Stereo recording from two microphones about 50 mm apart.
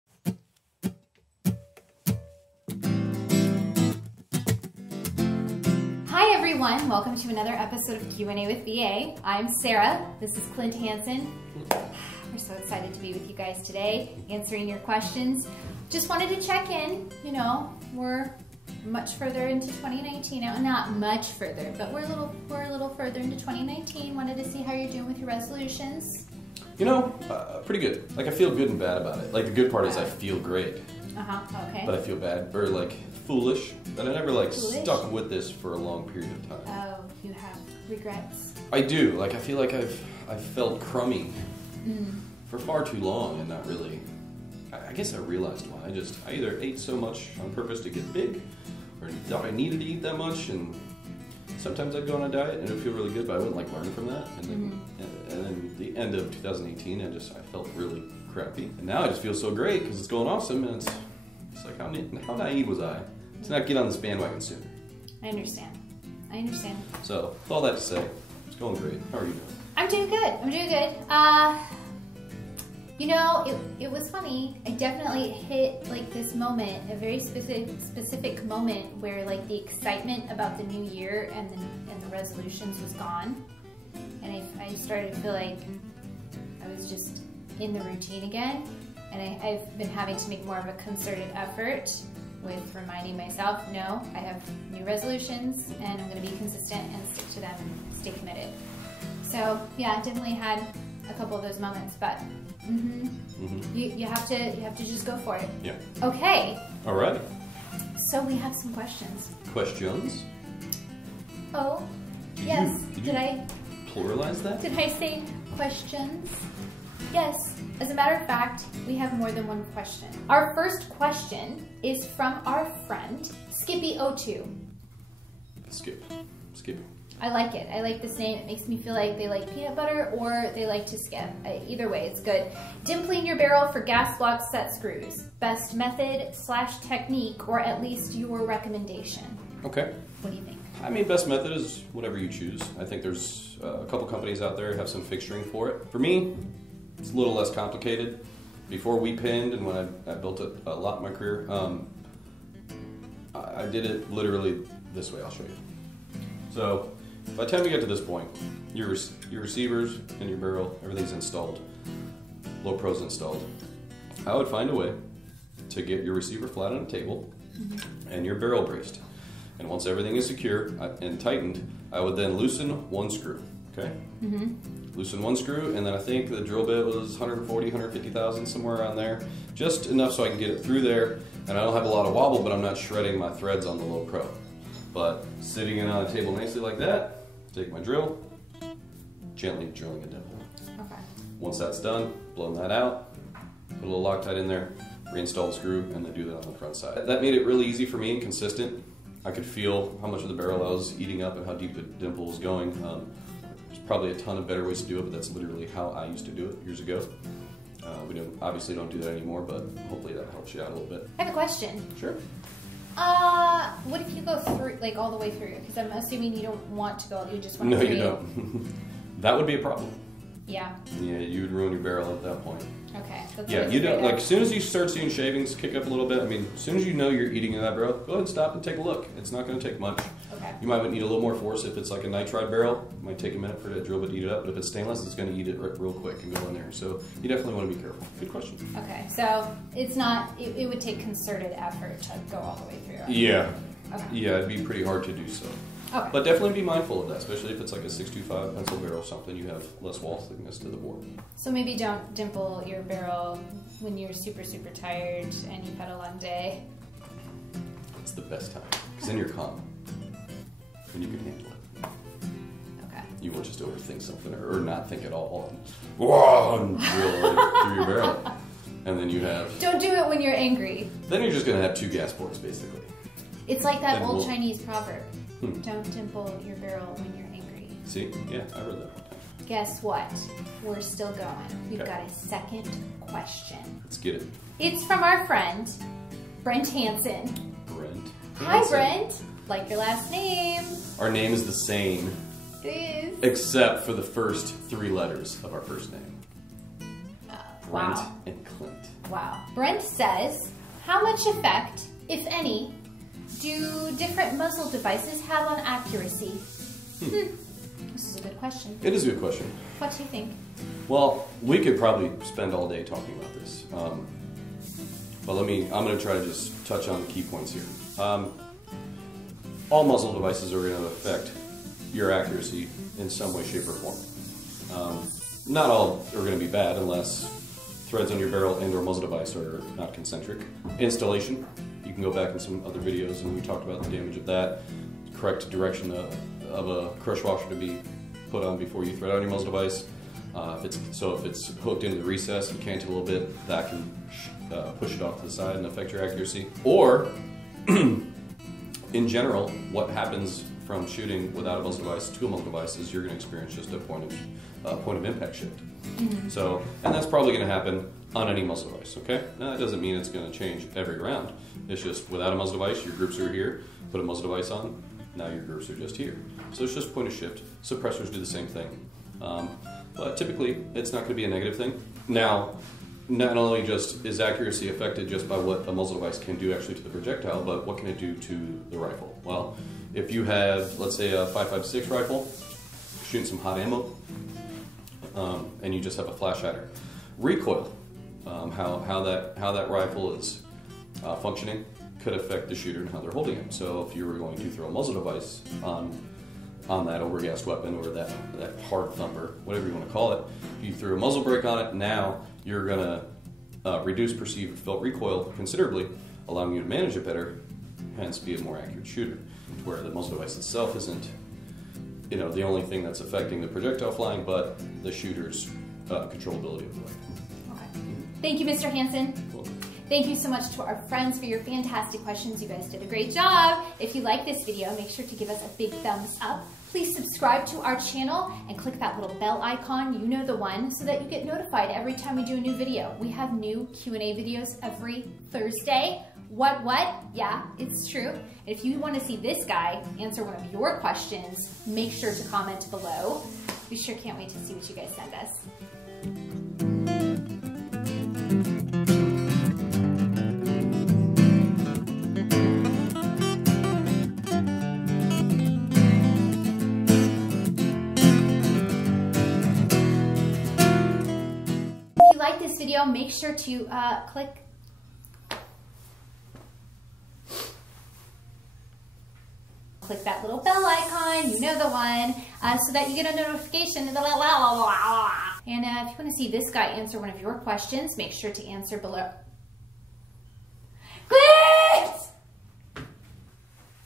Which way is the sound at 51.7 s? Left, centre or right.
Centre.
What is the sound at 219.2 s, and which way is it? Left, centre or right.
Speech, centre.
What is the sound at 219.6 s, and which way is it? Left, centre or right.
Speech, centre.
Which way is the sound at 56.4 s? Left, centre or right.
Centre.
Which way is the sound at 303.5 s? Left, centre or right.
Right.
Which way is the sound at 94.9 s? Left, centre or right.
Right.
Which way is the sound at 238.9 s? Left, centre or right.
Right.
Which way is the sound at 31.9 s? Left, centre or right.
Centre.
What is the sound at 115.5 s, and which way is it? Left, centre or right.
A woman's voice, right.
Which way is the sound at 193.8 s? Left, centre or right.
Centre.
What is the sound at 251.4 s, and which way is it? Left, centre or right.
A woman's voice, right.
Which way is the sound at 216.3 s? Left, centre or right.
Centre.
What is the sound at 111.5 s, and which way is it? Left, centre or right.
A woman's voice, right.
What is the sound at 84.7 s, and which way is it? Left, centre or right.
A woman's voice, right.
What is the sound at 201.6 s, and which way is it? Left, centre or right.
Speech, centre.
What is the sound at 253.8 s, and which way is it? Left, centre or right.
A woman's voice, right.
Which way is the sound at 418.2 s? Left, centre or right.
Right.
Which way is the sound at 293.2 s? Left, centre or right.
Centre.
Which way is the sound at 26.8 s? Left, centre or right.
Centre.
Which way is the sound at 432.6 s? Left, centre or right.
Right.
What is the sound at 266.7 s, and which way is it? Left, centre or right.
A woman's voice, right.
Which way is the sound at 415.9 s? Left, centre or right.
Centre.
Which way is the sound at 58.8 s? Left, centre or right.
Centre.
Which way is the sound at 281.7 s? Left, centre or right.
Right.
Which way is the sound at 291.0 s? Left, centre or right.
Centre.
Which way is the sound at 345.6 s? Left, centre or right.
Centre.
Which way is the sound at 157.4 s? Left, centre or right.
Centre.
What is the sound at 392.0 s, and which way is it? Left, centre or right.
Speech, centre.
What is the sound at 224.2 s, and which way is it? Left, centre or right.
Speech, centre.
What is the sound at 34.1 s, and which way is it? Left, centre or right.
Speech, centre.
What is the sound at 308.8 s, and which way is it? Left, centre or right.
A man's voice, centre.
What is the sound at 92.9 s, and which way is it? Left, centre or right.
A woman's voice, right.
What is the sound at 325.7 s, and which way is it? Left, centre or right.
Speech, centre.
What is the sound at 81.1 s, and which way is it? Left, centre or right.
A woman's voice, right.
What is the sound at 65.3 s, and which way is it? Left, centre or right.
Speech, right.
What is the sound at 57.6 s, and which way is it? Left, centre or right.
Speech, centre.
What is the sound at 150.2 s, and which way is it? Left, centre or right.
Speech, centre.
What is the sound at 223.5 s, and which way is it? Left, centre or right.
Speech, centre.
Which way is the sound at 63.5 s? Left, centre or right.
Centre.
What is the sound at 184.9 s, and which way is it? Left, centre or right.
Speech, centre.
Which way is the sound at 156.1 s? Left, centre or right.
Centre.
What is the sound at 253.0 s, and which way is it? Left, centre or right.
A woman's voice, right.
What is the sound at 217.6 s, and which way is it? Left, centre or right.
Speech, centre.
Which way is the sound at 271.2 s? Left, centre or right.
Centre.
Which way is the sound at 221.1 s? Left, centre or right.
Centre.